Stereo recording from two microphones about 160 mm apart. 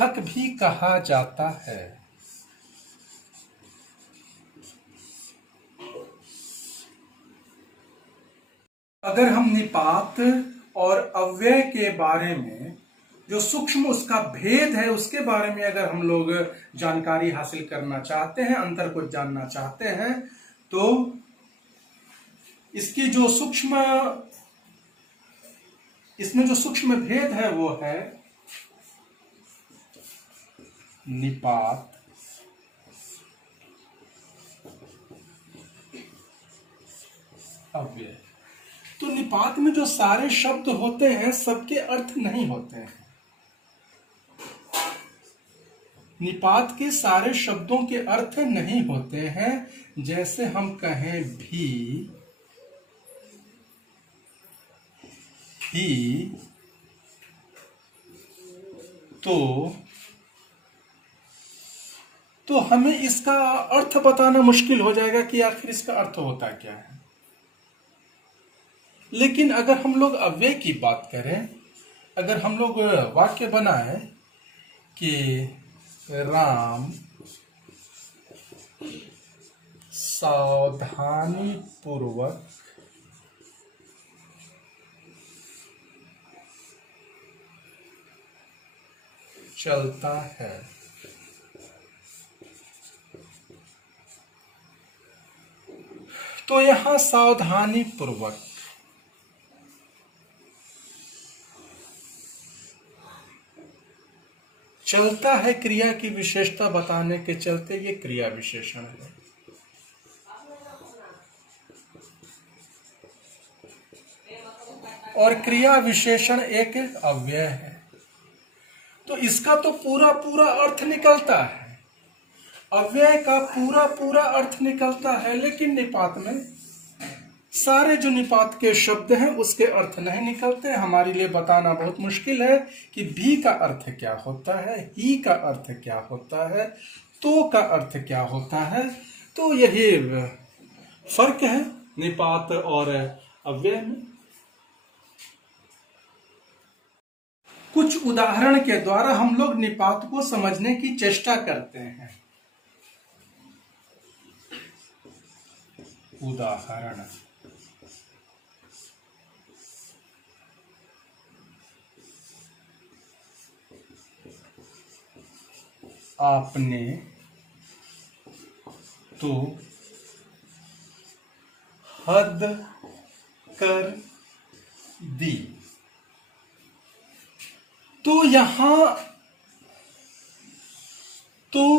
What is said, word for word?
हक भी कहा जाता है। अगर हम निपात और अव्यय के बारे में जो सूक्ष्म उसका भेद है उसके बारे में अगर हम लोग जानकारी हासिल करना चाहते हैं, अंतर को जानना चाहते हैं, तो इसकी जो सूक्ष्म इसमें जो सूक्ष्म भेद है वो है निपात अव्यय। तो निपात में जो सारे शब्द होते हैं सबके अर्थ नहीं होते हैं। निपात के सारे शब्दों के अर्थ नहीं होते हैं। जैसे हम कहें भी, ही, तो तो हमें इसका अर्थ बताना मुश्किल हो जाएगा कि आखिर इसका अर्थ होता क्या है। लेकिन अगर हम लोग अव्यय की बात करें, अगर हम लोग वाक्य बनाए कि राम सावधानी पूर्वक चलता है, तो यहां सावधानी पूर्वक चलता है क्रिया की विशेषता बताने के चलते ये क्रिया विशेषण है। और क्रिया विशेषण एक अव्यय है, तो इसका तो पूरा पूरा अर्थ निकलता है, अव्यय का पूरा पूरा अर्थ निकलता है। लेकिन निपात में सारे जो निपात के शब्द हैं उसके अर्थ नहीं निकलते। हमारे लिए बताना बहुत मुश्किल है कि भी का अर्थ क्या होता है, ही का अर्थ क्या होता है, तो का अर्थ क्या होता है। तो यही फर्क है निपात और अव्यय में। कुछ उदाहरण के द्वारा हम लोग निपात को समझने की चेष्टा करते हैं। उदाहरण, आपने तो हद कर दी। तो यहां तो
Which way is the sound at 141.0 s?
45° right (ahead or behind).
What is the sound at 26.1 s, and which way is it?
Speech, 20° right (ahead or behind).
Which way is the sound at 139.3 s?
65° right (ahead or behind).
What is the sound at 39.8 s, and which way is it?
Speech, 45° right (ahead or behind).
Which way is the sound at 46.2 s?
50° right (ahead or behind).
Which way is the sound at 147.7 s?
15° right (ahead or behind).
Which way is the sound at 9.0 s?
15° right (ahead or behind).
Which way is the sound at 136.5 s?
45° right (ahead or behind).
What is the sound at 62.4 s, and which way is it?
Speech, 55° right (ahead or behind).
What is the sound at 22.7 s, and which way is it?
Speech, 25° right (ahead or behind).